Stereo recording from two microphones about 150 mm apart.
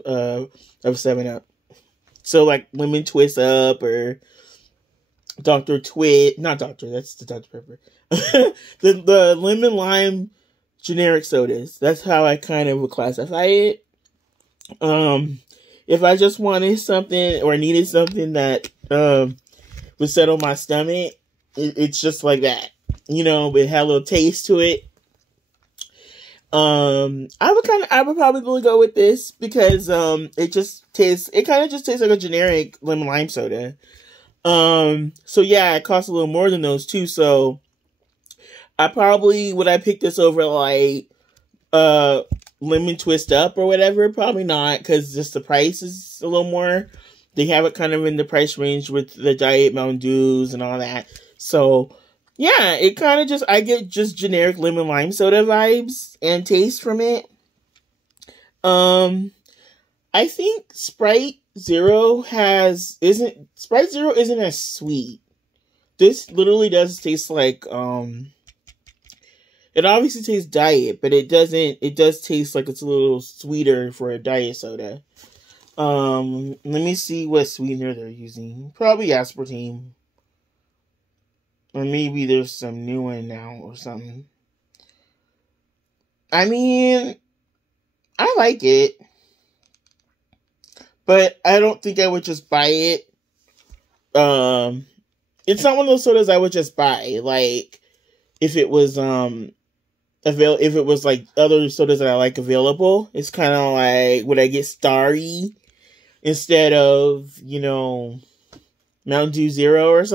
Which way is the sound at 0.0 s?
30° left (ahead or behind).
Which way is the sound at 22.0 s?
30° left (ahead or behind).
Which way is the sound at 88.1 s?
25° left (ahead or behind).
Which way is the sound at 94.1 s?
30° left (ahead or behind).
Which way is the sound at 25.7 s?
35° left (ahead or behind).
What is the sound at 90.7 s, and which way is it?
Speech, 20° left (ahead or behind).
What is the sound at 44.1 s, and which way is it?
Speech, 30° left (ahead or behind).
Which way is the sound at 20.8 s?
55° right (ahead or behind).